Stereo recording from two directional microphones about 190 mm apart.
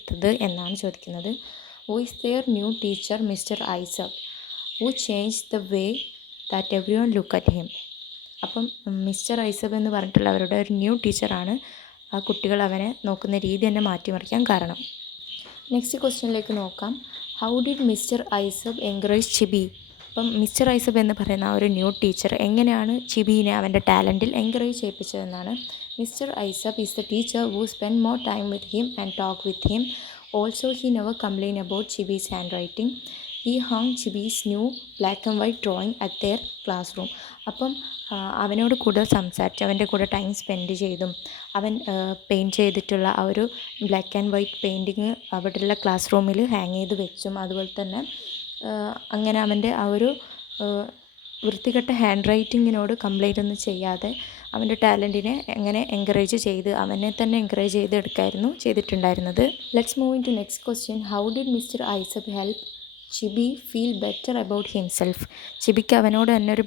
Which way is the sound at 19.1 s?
50° left (ahead or behind).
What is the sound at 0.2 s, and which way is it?
Speech, 45° left (ahead or behind).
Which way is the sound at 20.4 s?
45° left (ahead or behind).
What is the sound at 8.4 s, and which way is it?
A woman's voice, 30° left (ahead or behind).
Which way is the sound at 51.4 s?
45° left (ahead or behind).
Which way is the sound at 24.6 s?
25° left (ahead or behind).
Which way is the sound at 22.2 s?
50° left (ahead or behind).